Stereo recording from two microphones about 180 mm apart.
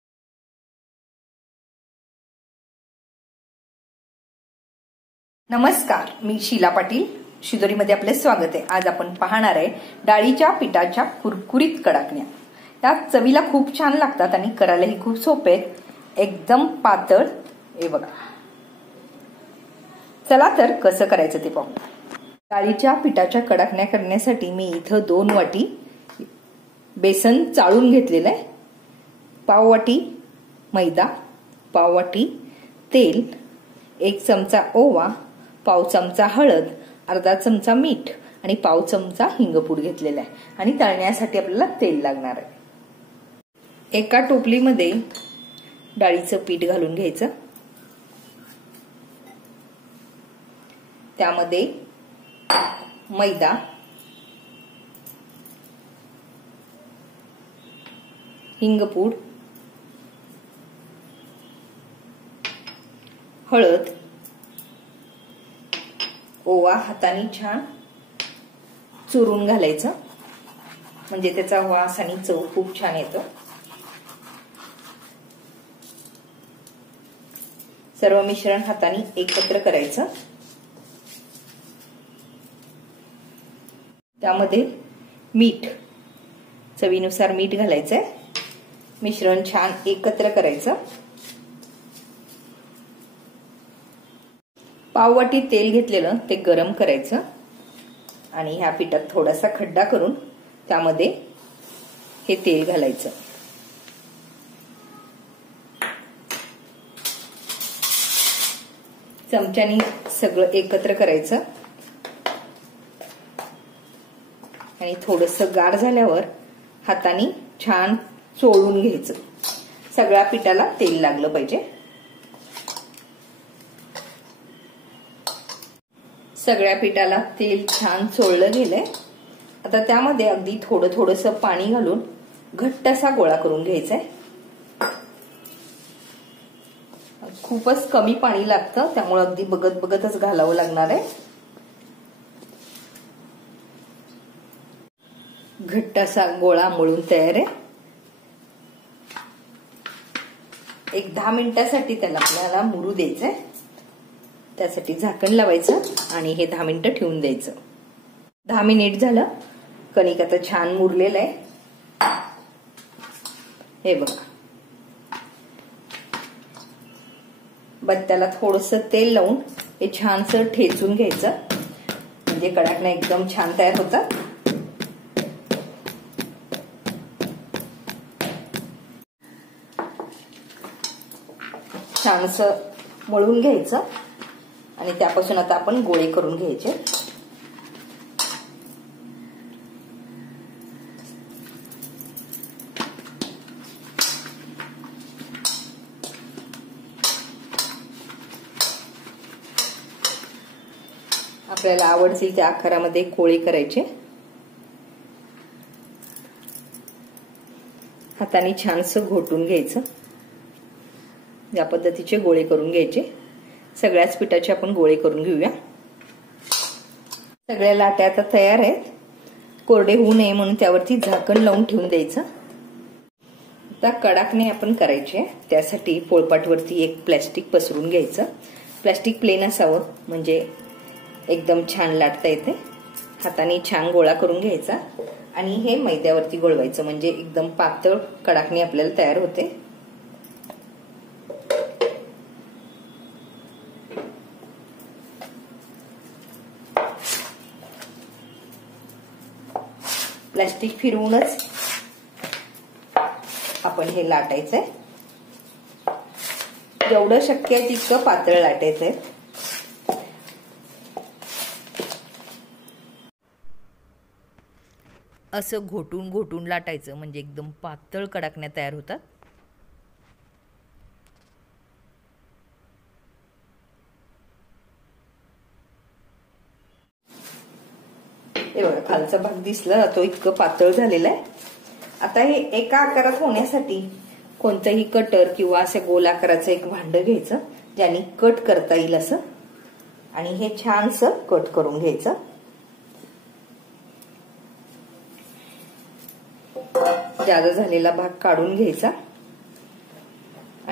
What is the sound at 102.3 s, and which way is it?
A woman's voice, 50° right (ahead or behind).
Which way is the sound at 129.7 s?
35° right (ahead or behind).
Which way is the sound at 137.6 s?
30° right (ahead or behind).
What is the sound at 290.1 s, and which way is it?
A woman's voice, 25° right (ahead or behind).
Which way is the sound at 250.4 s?
30° right (ahead or behind).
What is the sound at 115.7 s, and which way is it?
A woman's voice, 40° right (ahead or behind).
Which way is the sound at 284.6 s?
50° right (ahead or behind).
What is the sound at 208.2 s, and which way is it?
A woman's voice, 40° right (ahead or behind).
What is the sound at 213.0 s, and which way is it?
A woman's voice, 50° right (ahead or behind).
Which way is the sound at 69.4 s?
40° right (ahead or behind).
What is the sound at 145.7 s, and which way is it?
Speech, 40° right (ahead or behind).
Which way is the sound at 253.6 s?
35° right (ahead or behind).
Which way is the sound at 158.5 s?
40° right (ahead or behind).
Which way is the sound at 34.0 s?
35° right (ahead or behind).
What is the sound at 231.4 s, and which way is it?
Speech, 45° right (ahead or behind).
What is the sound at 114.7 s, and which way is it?
Speech, 35° right (ahead or behind).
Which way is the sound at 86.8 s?
45° right (ahead or behind).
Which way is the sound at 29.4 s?
40° right (ahead or behind).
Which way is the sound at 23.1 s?
30° right (ahead or behind).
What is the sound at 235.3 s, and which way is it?
A woman's voice, 40° right (ahead or behind).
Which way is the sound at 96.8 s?
40° right (ahead or behind).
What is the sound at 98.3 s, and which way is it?
Speech, 40° right (ahead or behind).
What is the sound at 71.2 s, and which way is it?
Speech, 40° right (ahead or behind).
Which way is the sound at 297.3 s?
45° right (ahead or behind).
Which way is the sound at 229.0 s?
45° right (ahead or behind).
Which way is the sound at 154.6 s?
30° right (ahead or behind).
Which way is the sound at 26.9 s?
30° right (ahead or behind).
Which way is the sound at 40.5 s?
15° right (ahead or behind).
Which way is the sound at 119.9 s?
35° right (ahead or behind).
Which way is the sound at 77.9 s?
40° right (ahead or behind).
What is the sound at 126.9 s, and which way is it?
Dishes, 45° right (ahead or behind).